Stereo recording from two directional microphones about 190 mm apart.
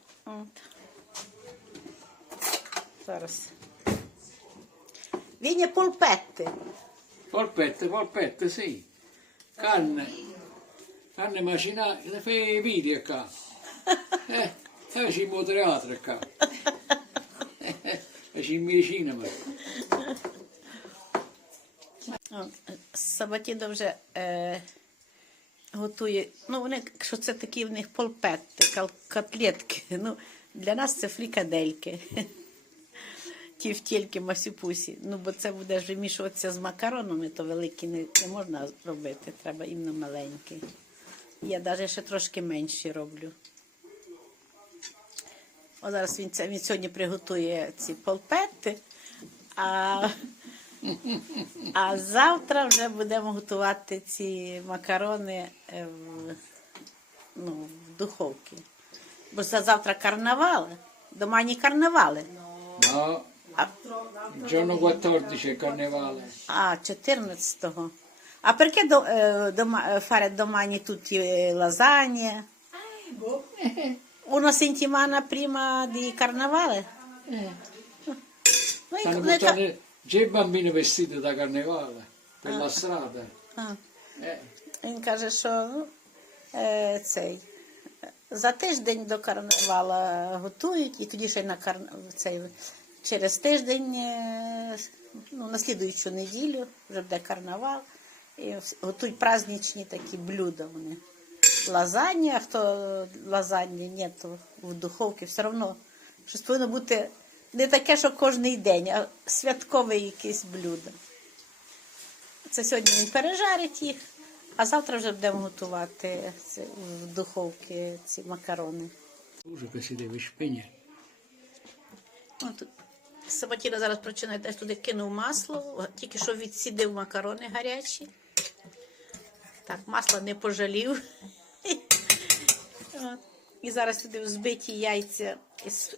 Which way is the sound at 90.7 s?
20° right (ahead or behind).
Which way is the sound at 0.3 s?
5° right (ahead or behind).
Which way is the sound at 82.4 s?
25° right (ahead or behind).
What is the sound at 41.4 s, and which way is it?
Speech, 10° right (ahead or behind).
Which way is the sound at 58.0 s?
10° right (ahead or behind).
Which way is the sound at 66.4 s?
15° right (ahead or behind).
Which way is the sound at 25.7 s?
10° right (ahead or behind).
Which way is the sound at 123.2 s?
Centre (ahead or behind).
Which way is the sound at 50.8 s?
40° right (ahead or behind).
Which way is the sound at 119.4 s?
50° right (ahead or behind).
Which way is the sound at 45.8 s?
15° right (ahead or behind).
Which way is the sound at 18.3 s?
35° right (ahead or behind).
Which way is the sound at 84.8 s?
20° right (ahead or behind).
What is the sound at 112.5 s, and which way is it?
Speech, 15° right (ahead or behind).